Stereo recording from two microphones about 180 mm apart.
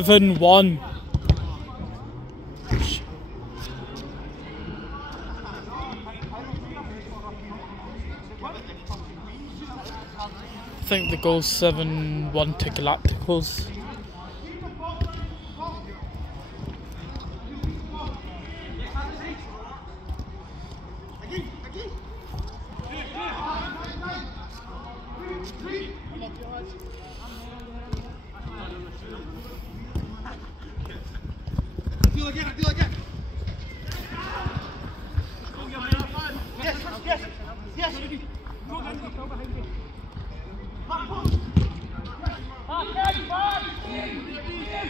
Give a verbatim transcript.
seven one. I think the goal's seven one to Galacticos.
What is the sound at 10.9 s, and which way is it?
A man's voice, 25° left (ahead or behind).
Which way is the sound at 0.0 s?
25° left (ahead or behind).